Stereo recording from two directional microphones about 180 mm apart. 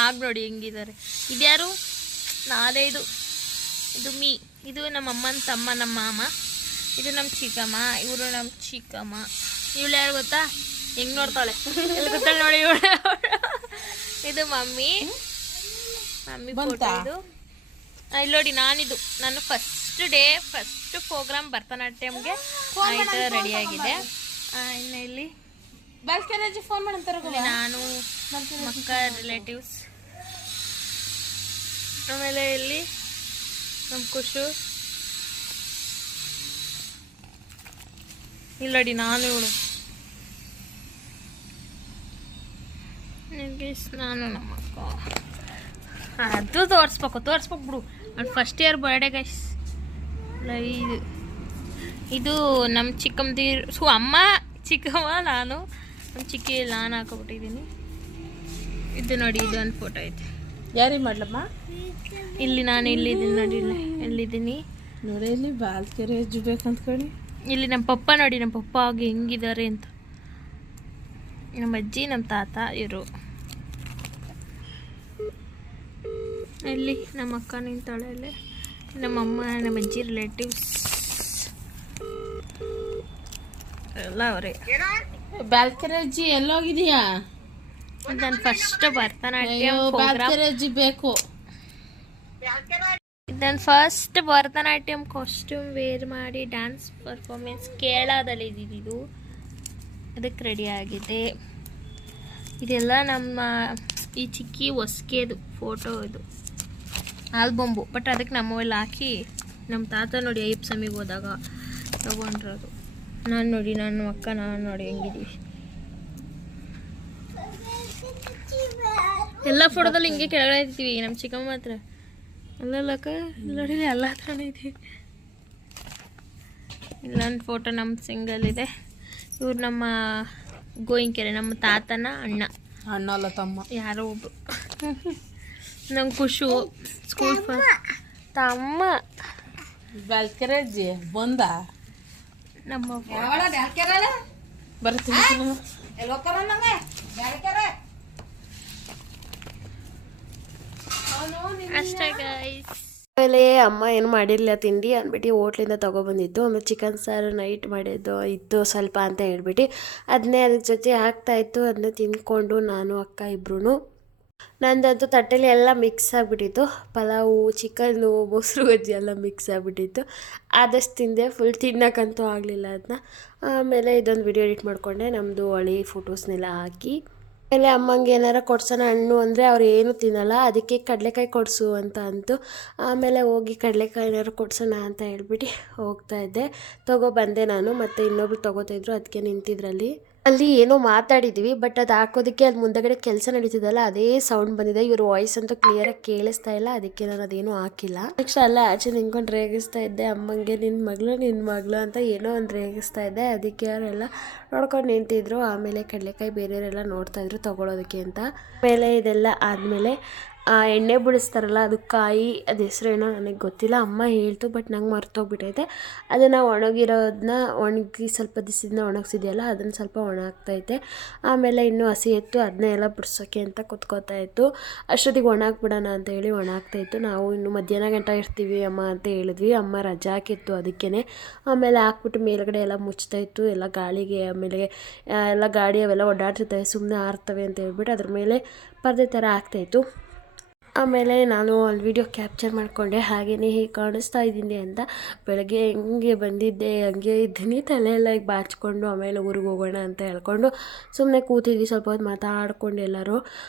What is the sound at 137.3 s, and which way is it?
A child's voice, 75° left (ahead or behind).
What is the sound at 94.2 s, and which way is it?
A woman's voice, 5° left (ahead or behind).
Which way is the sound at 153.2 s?
40° right (ahead or behind).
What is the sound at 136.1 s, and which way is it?
Speech, centre (ahead or behind).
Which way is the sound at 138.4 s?
15° left (ahead or behind).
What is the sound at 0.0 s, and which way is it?
Speech, centre (ahead or behind).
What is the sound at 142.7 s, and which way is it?
Speech, 10° left (ahead or behind).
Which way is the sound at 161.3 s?
40° right (ahead or behind).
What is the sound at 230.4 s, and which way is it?
A woman's voice, 30° right (ahead or behind).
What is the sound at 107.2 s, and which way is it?
Speech, 20° left (ahead or behind).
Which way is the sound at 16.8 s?
15° right (ahead or behind).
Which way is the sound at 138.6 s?
Centre (ahead or behind).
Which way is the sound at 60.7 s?
20° right (ahead or behind).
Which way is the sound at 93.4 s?
15° left (ahead or behind).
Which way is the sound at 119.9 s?
Centre (ahead or behind).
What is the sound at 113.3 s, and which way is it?
A woman's voice, centre (ahead or behind).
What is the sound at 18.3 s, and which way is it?
Speech, 5° left (ahead or behind).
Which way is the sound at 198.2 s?
30° right (ahead or behind).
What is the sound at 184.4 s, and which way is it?
A woman's voice, 35° right (ahead or behind).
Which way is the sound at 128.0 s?
15° right (ahead or behind).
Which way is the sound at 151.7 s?
5° left (ahead or behind).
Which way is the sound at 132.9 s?
20° right (ahead or behind).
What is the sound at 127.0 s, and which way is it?
Speech, 5° left (ahead or behind).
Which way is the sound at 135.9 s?
10° left (ahead or behind).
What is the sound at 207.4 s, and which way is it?
Speech, 25° right (ahead or behind).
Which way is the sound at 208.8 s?
35° right (ahead or behind).